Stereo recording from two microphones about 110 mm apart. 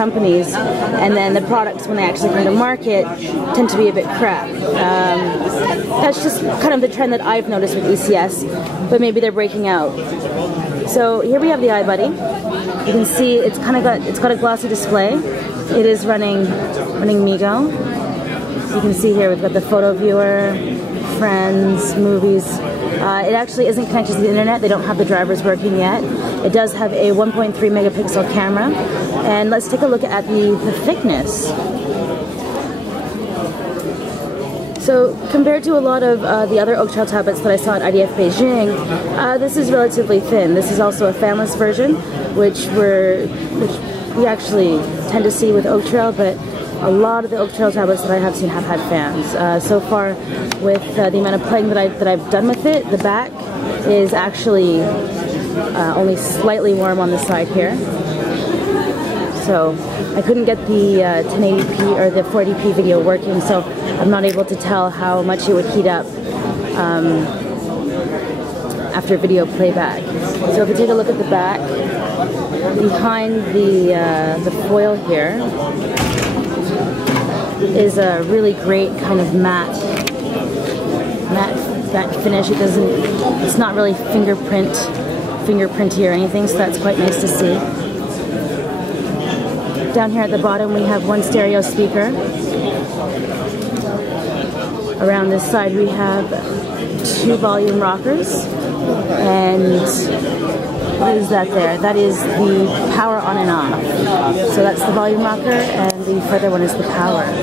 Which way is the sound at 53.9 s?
25° right (ahead or behind).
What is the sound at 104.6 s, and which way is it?
Speech, 20° right (ahead or behind).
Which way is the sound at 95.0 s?
25° right (ahead or behind).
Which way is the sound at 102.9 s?
25° right (ahead or behind).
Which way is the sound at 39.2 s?
30° right (ahead or behind).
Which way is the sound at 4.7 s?
35° right (ahead or behind).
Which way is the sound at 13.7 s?
25° right (ahead or behind).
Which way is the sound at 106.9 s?
20° right (ahead or behind).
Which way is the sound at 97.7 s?
25° right (ahead or behind).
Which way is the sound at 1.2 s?
30° right (ahead or behind).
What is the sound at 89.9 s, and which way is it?
Speech, 25° right (ahead or behind).